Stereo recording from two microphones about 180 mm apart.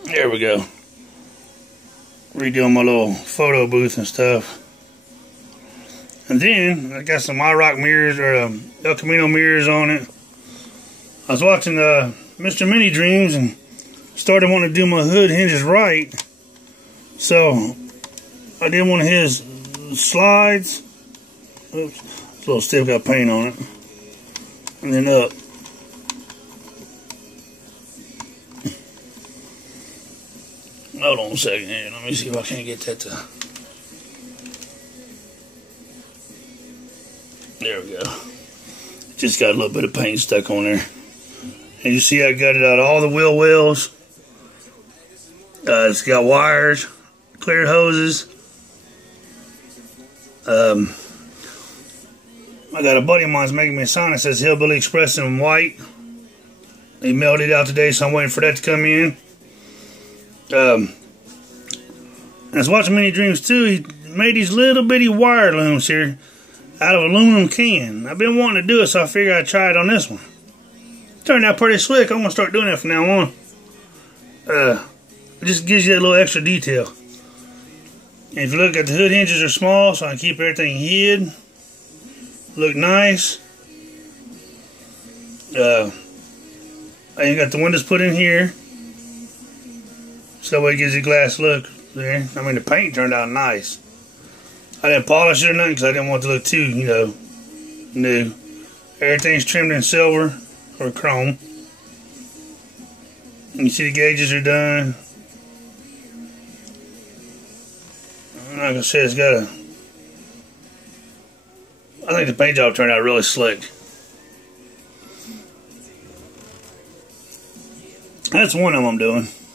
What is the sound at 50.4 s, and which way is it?
Speech, 5° right (ahead or behind).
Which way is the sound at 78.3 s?
Centre (ahead or behind).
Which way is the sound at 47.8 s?
Centre (ahead or behind).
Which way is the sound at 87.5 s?
5° right (ahead or behind).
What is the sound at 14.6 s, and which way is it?
Speech, 15° left (ahead or behind).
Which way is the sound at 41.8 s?
45° right (ahead or behind).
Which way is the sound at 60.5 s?
Centre (ahead or behind).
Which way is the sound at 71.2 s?
10° right (ahead or behind).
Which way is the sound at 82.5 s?
Centre (ahead or behind).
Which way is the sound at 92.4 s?
50° left (ahead or behind).